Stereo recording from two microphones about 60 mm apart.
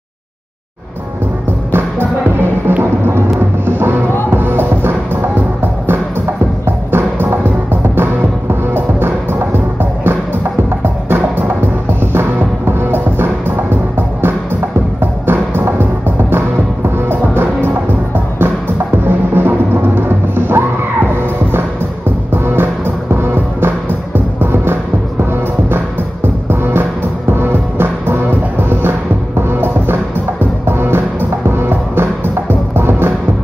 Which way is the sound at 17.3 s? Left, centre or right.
Right.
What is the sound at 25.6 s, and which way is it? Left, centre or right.
Music, right.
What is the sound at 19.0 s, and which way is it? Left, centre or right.
Music, right.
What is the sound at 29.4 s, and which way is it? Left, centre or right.
Music, right.